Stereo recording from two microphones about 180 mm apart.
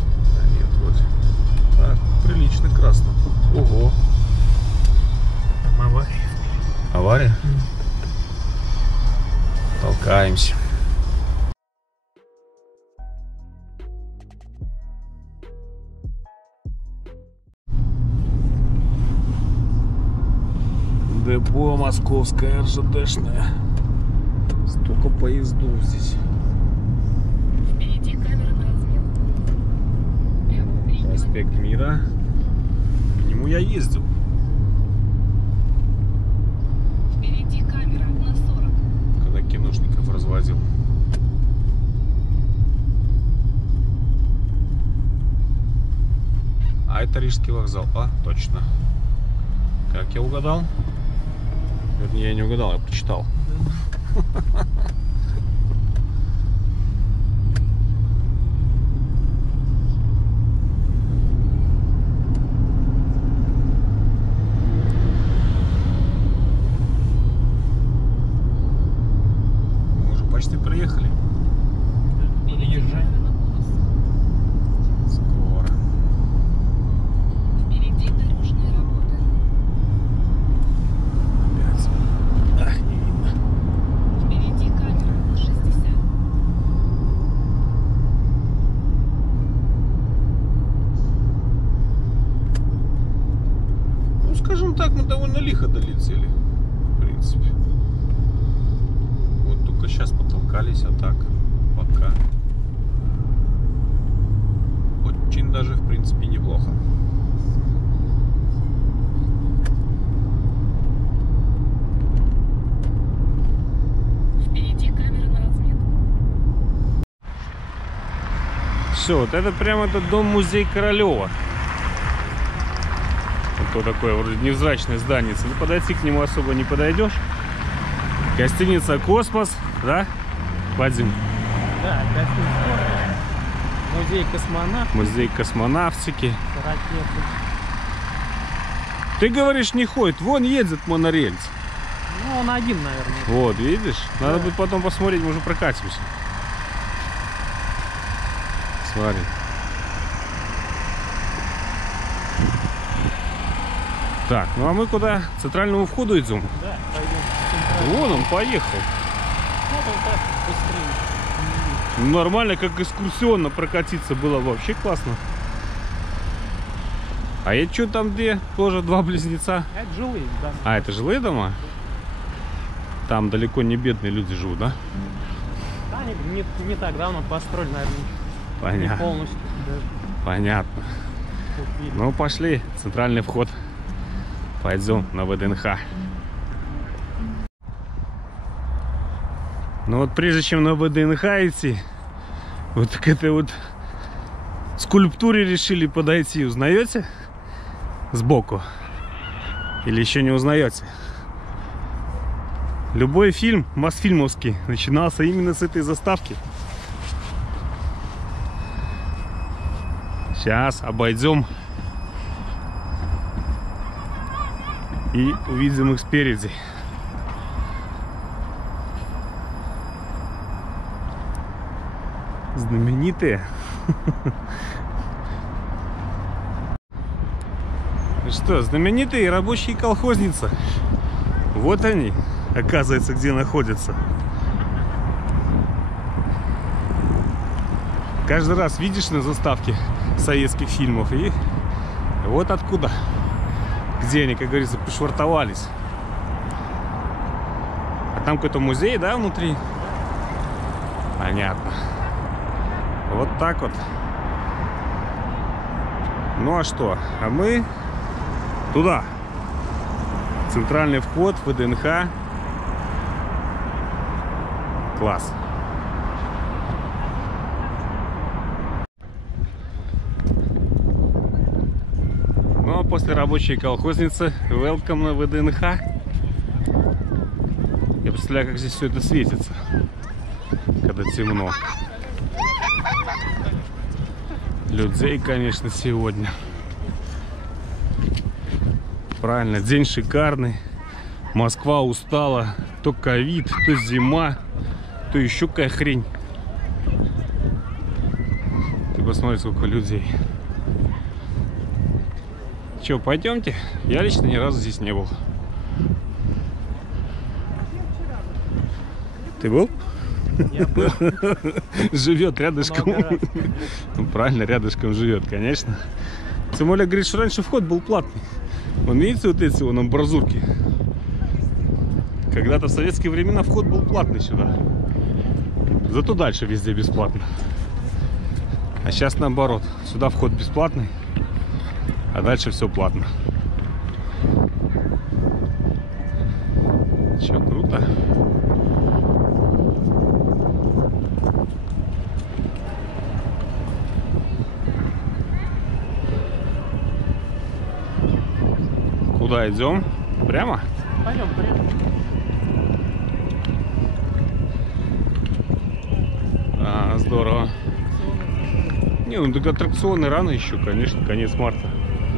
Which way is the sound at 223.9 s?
5° right (ahead or behind).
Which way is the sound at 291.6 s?
Centre (ahead or behind).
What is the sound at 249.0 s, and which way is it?
Speech, centre (ahead or behind).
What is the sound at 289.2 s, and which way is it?
Speech, centre (ahead or behind).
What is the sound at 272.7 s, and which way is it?
Speech, 5° right (ahead or behind).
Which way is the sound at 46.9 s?
5° right (ahead or behind).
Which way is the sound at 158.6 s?
30° left (ahead or behind).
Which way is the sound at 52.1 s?
Centre (ahead or behind).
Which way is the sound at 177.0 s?
25° right (ahead or behind).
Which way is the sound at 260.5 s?
Centre (ahead or behind).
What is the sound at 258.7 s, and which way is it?
Speech, centre (ahead or behind).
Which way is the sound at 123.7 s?
5° right (ahead or behind).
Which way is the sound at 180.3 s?
Centre (ahead or behind).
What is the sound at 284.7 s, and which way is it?
Speech, centre (ahead or behind).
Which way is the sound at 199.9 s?
Centre (ahead or behind).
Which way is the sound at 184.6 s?
Centre (ahead or behind).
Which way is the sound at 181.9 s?
Centre (ahead or behind).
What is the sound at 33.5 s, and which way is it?
Speech, centre (ahead or behind).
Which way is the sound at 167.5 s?
Centre (ahead or behind).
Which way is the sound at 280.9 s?
Centre (ahead or behind).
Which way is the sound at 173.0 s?
Centre (ahead or behind).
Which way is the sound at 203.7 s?
5° right (ahead or behind).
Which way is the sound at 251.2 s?
Centre (ahead or behind).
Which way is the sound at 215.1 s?
5° right (ahead or behind).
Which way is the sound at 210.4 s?
Centre (ahead or behind).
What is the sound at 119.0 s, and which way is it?
Speech, centre (ahead or behind).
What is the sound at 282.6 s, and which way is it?
Goose, 25° right (ahead or behind).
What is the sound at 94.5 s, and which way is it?
Speech, centre (ahead or behind).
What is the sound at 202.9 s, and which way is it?
Speech, centre (ahead or behind).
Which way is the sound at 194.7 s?
5° right (ahead or behind).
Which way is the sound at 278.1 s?
Centre (ahead or behind).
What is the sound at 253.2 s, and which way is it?
Speech, centre (ahead or behind).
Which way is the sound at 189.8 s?
Centre (ahead or behind).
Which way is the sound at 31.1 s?
Centre (ahead or behind).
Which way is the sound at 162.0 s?
5° right (ahead or behind).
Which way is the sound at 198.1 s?
5° right (ahead or behind).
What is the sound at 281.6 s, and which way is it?
Speech, 25° right (ahead or behind).